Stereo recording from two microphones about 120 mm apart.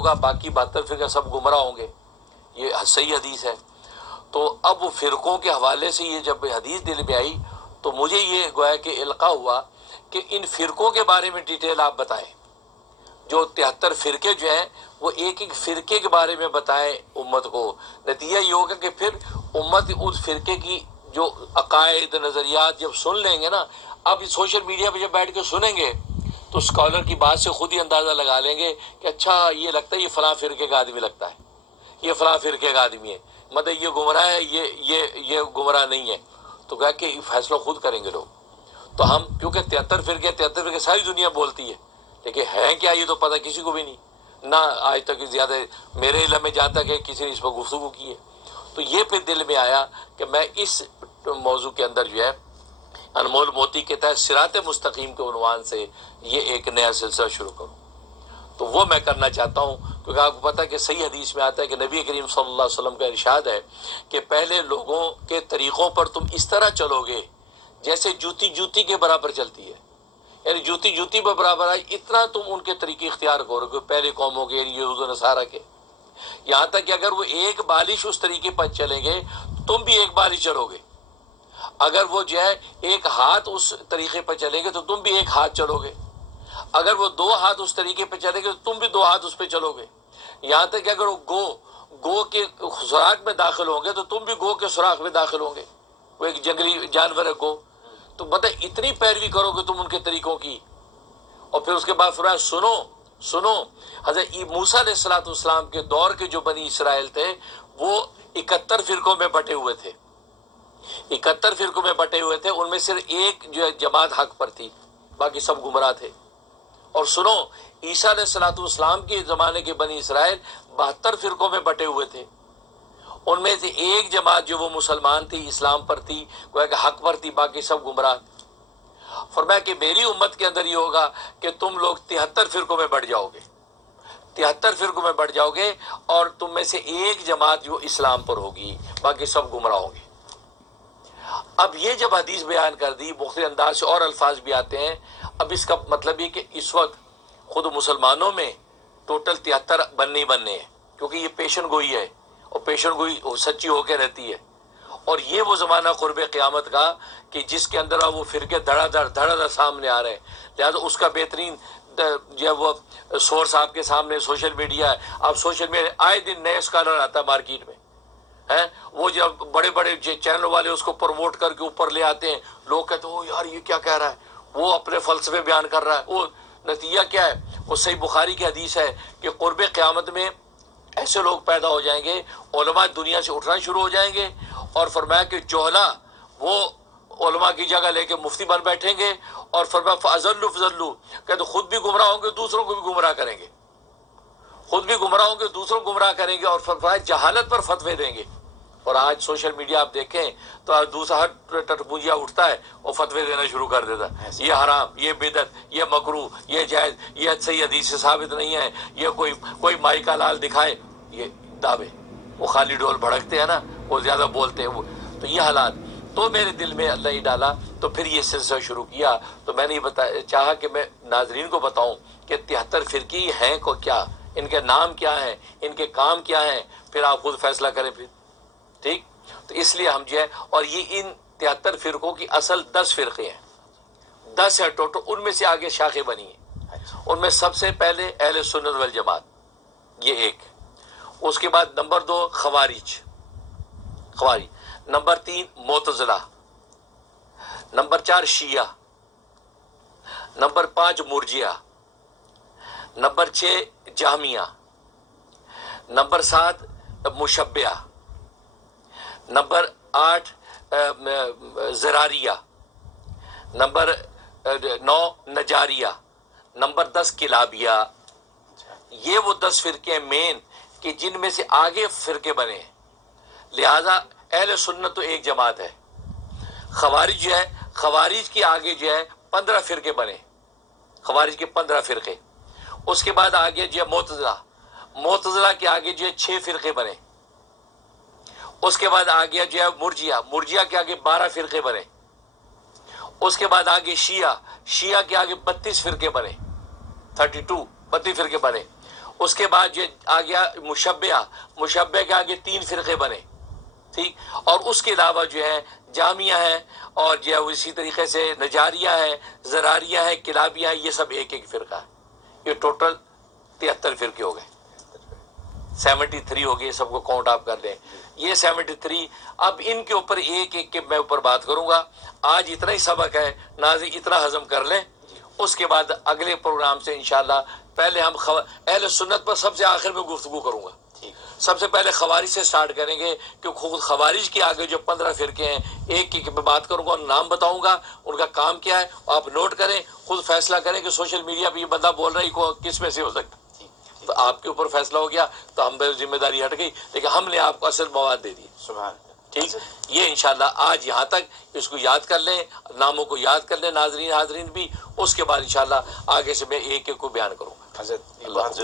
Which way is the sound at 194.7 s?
30° left (ahead or behind).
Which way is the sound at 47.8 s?
40° left (ahead or behind).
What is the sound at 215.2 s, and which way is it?
A man's voice, 30° left (ahead or behind).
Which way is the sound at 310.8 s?
25° left (ahead or behind).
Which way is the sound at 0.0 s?
35° left (ahead or behind).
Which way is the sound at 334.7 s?
30° left (ahead or behind).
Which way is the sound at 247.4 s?
30° left (ahead or behind).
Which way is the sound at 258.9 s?
25° left (ahead or behind).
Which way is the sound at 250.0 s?
25° left (ahead or behind).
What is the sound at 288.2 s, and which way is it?
A man's voice, 25° left (ahead or behind).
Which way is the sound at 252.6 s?
25° left (ahead or behind).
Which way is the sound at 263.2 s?
25° left (ahead or behind).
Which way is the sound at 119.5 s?
35° left (ahead or behind).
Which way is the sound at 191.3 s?
30° left (ahead or behind).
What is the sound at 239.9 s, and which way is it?
A man's voice, 30° left (ahead or behind).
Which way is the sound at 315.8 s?
25° left (ahead or behind).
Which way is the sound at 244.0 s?
30° left (ahead or behind).